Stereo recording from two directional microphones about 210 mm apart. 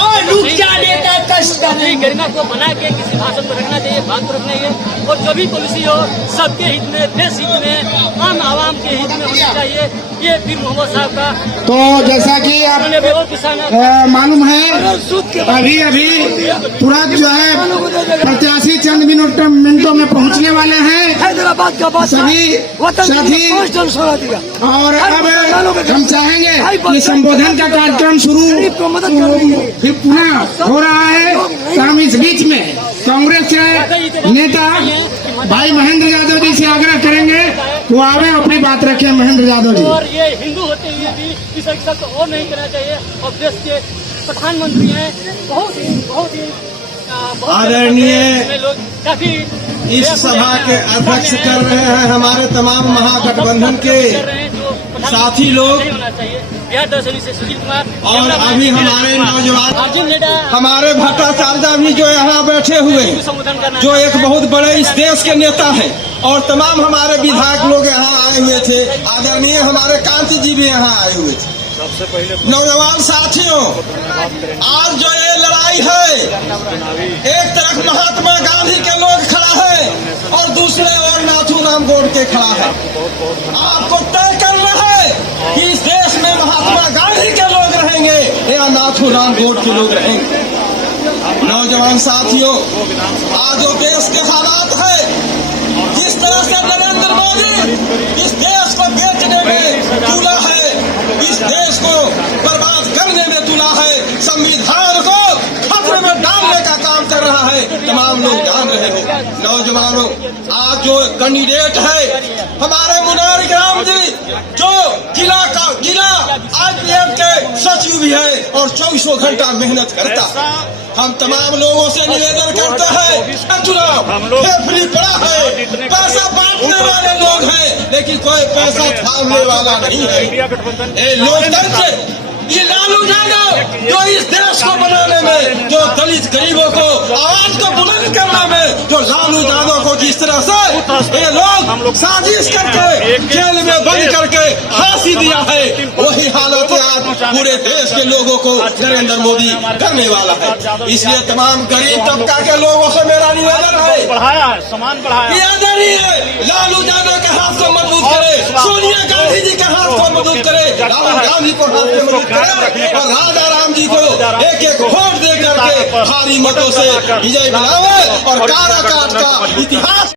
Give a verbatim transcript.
रुक जाने का कष्ट नहीं, गरिमा को बना के किसी भाषण पर रखना चाहिए, बात पर रखना चाहिए। और जो भी पॉलिसी हो सबके हित में, देश हित में, आम आवाम के हित में होनी चाहिए। ये पीर मोहम्मद साहब का। तो जैसा कि आप मालूम है अभी अभी तुरंत जो है प्रत्याशी चंद मिनटों मिनटों में पहुंचने वाले हैं हैदराबाद का सभी साथी। और अब हम चाहेंगे कि संबोधन का कार्यक्रम शुरू फिर पुनः हो रहा है। तो हम इस बीच में कांग्रेस के नेता भाई महेंद्र यादव जी से आग्रह करेंगे वो आवे अपनी बात रखें। महेंद्र यादव जी। और ये हिंदू होते हुए भी इस सख्त और नहीं करना चाहिए। और देश के प्रधानमंत्री हैं, बहुत ही बहुत ही आदरणीय काफी इस सभा के अध्यक्ष कर रहे हैं हमारे तमाम महागठबंधन के साथी लोग और अभी हमारे नौजवान हमारे भट्टाचार्य भी जो यहाँ बैठे हुए जो एक बहुत बड़े इस देश के नेता हैं और तमाम हमारे विधायक लोग यहाँ आए हुए थे। आदरणीय हमारे कांति जी भी यहाँ आए हुए थे। सबसे पहले नौजवान साथियों, आज जो ये लड़ाई है, एक तरफ महात्मा गांधी के लोग खड़ा है और दूसरे ओर नाथूराम गोडसे खड़ा है। आपको तय करना है कि इस देश में महात्मा गांधी के लोग रहेंगे या नाथूराम गोडसे के लोग रहेंगे। नौजवान साथियों, आज जो देश के हालात है, जिस तरह से नरेंद्र मोदी इस देश को बेचने में तुला है, इस देश को बर्बाद करने में तुला है, संविधान को खतरे में डालने का काम कर रहा है, तमाम लोग जान रहे हो। नौजवानों, आज जो कैंडिडेट है हमारे मुनार ग्राम जी जो जिला का जिला आईपीएफ के सचिव भी है और चौबीसों घंटा मेहनत करता है। हम तमाम लोगों से निवेदन करते हैं, चुनाव फ्री पड़ा है, पैसा बांटने वाले लोग हैं लेकिन कोई पैसा थामने वाला नहीं है। ये लोकतंत्र, ये लालू यादव जो इस देश को बनाने में, जो दलित गरीबों को आवाज को बुलंद करने में, जो लालू यादव को जिस तरह से ये लोग साजिश करके जेल में बंद करके फांसी दिया है, वही हालत आज पूरे देश के लोगों को नरेंद्र मोदी करने वाला है। इसलिए तमाम गरीब तबका के लोगों से मेरा निवेदन है, बढ़ाया समान बढ़ाया लालू यादव के हाथ को मजबूत करे, सोनिया गांधी जी के हाथ को मजबूत करे, राहुल गांधी को हाथ में मजबूत करे और राजा राम जी को एक एक वोट दे करके भारी मतों से विजय बनावे और काराकाट का इतिहास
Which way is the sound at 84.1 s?
10° right (ahead or behind).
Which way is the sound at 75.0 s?
15° right (ahead or behind).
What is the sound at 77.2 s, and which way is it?
Speech, 15° right (ahead or behind).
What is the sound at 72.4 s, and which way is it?
Speech, 15° right (ahead or behind).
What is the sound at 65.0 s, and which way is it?
A man's voice, 5° right (ahead or behind).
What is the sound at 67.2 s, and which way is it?
Speech, 10° right (ahead or behind).